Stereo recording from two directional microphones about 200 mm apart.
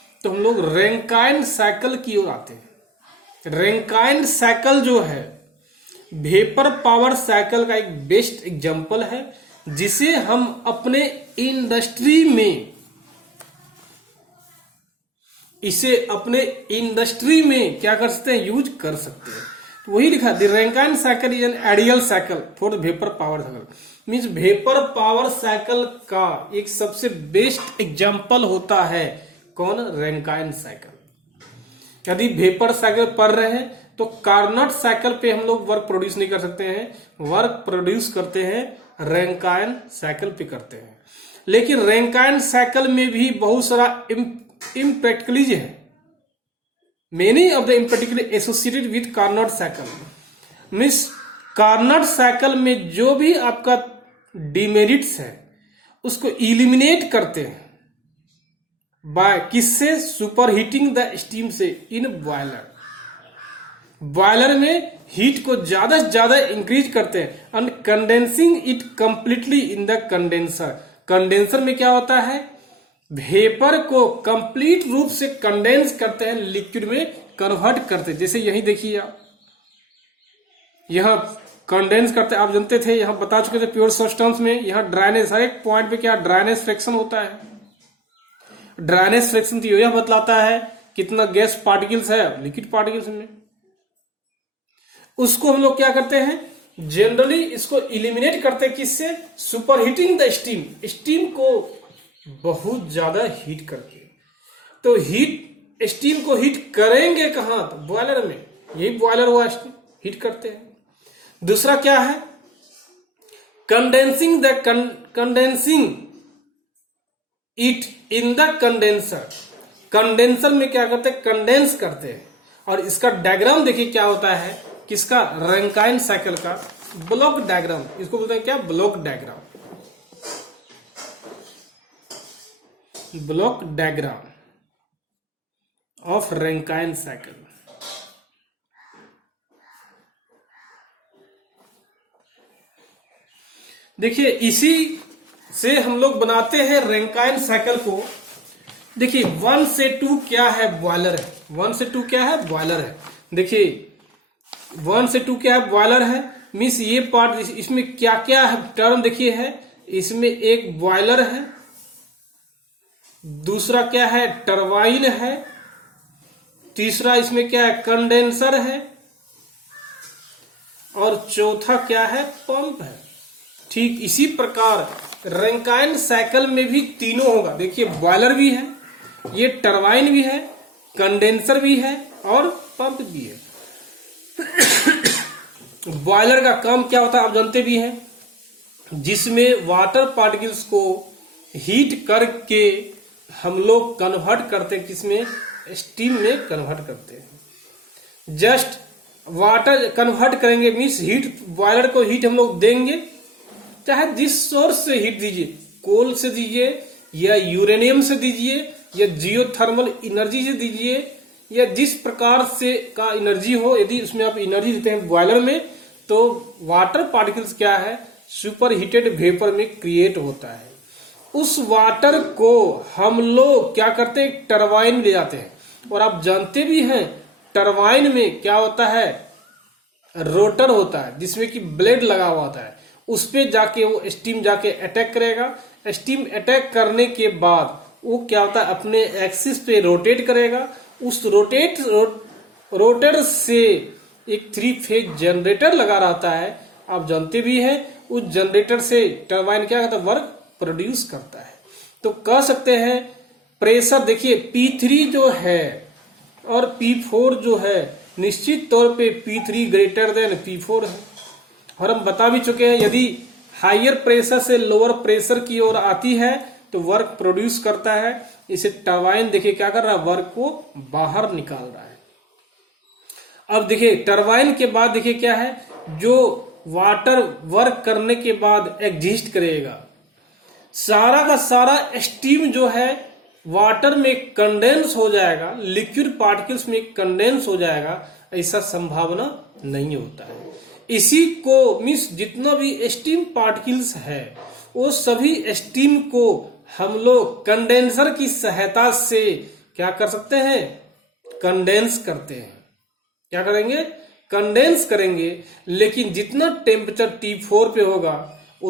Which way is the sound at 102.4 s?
50° right (ahead or behind).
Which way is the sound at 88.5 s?
50° right (ahead or behind).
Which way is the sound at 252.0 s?
50° right (ahead or behind).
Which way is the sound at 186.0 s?
50° right (ahead or behind).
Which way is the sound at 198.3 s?
50° right (ahead or behind).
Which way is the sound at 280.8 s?
50° right (ahead or behind).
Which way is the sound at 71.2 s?
50° right (ahead or behind).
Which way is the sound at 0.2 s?
50° right (ahead or behind).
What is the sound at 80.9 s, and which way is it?
Speech, 50° right (ahead or behind).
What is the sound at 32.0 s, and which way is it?
Speech, 50° right (ahead or behind).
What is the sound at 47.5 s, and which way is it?
A man's voice, 50° right (ahead or behind).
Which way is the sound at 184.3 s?
50° right (ahead or behind).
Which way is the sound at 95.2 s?
50° right (ahead or behind).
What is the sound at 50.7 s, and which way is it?
A man's voice, 50° right (ahead or behind).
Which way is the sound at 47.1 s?
50° right (ahead or behind).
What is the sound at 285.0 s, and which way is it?
A man's voice, 50° right (ahead or behind).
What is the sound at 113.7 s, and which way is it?
A woman's voice, 50° right (ahead or behind).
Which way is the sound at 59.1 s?
50° right (ahead or behind).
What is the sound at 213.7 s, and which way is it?
Speech, 50° right (ahead or behind).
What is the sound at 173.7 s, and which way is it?
Speech, 50° right (ahead or behind).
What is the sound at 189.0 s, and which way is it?
Speech, 50° right (ahead or behind).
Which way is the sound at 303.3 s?
50° right (ahead or behind).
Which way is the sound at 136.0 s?
50° right (ahead or behind).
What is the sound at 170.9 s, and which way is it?
Speech, 50° right (ahead or behind).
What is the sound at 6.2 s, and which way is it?
A woman's voice, 50° right (ahead or behind).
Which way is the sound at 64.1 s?
50° right (ahead or behind).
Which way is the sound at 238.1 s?
50° right (ahead or behind).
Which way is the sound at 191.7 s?
50° right (ahead or behind).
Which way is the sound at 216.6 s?
50° right (ahead or behind).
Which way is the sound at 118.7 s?
50° right (ahead or behind).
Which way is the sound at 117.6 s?
50° right (ahead or behind).